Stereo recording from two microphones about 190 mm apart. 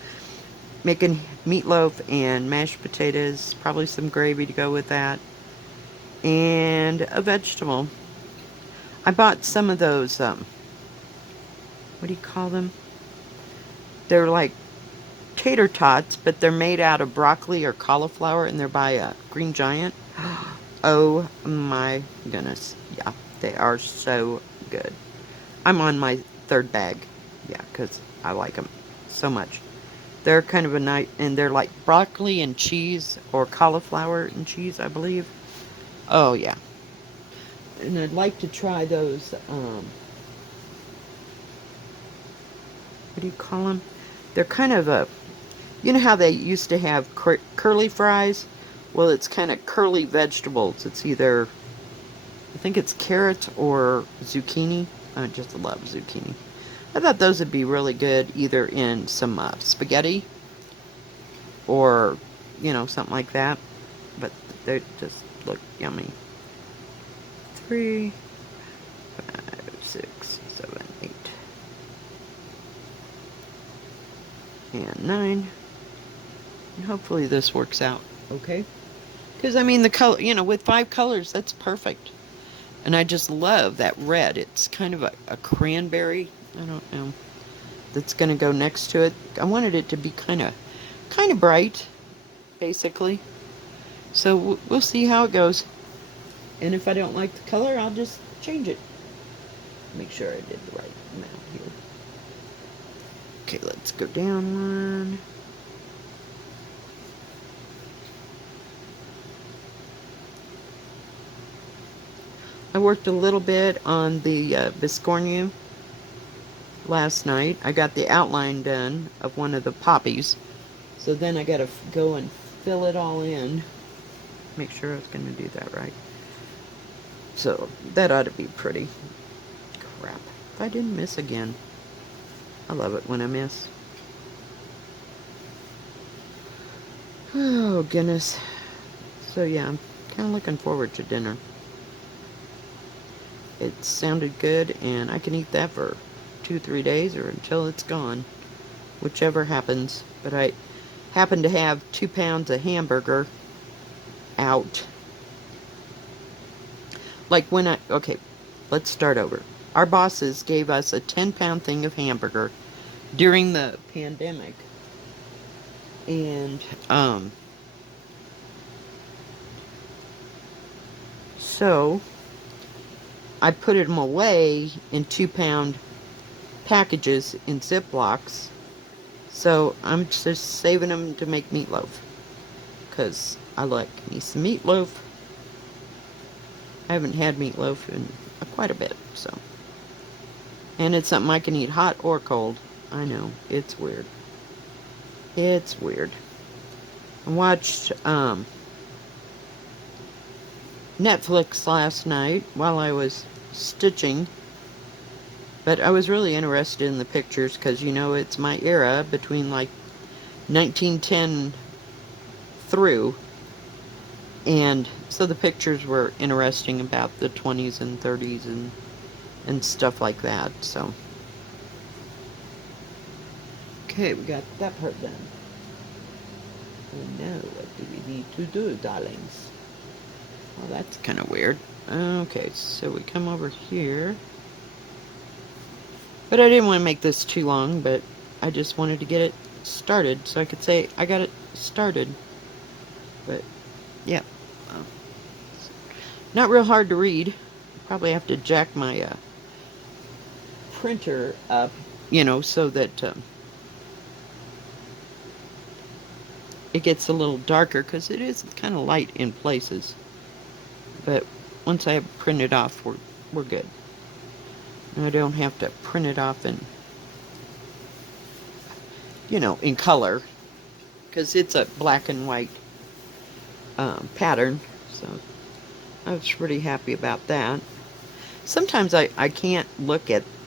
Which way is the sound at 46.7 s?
20° right (ahead or behind).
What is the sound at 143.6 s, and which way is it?
Speech, 20° right (ahead or behind).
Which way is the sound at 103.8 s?
20° right (ahead or behind).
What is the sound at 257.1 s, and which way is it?
Speech, 30° right (ahead or behind).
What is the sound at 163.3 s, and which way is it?
A man's voice, 50° right (ahead or behind).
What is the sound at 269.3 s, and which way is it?
Speech, 20° right (ahead or behind).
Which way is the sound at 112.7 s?
20° right (ahead or behind).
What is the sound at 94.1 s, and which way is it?
Speech, 40° right (ahead or behind).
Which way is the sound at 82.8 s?
45° right (ahead or behind).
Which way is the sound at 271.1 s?
50° right (ahead or behind).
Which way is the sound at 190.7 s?
25° right (ahead or behind).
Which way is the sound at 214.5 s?
25° right (ahead or behind).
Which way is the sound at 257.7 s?
55° right (ahead or behind).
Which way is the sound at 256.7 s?
30° right (ahead or behind).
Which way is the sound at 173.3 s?
25° right (ahead or behind).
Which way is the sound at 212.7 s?
20° right (ahead or behind).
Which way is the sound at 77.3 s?
35° right (ahead or behind).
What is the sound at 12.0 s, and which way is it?
Speech, 10° right (ahead or behind).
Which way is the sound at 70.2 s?
10° right (ahead or behind).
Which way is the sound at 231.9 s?
20° right (ahead or behind).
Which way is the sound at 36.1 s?
25° right (ahead or behind).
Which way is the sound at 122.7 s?
35° right (ahead or behind).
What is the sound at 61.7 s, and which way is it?
Speech, 20° right (ahead or behind).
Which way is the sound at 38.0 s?
45° right (ahead or behind).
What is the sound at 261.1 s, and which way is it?
Speech, 30° right (ahead or behind).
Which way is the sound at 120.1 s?
45° right (ahead or behind).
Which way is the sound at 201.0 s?
25° right (ahead or behind).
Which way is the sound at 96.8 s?
45° right (ahead or behind).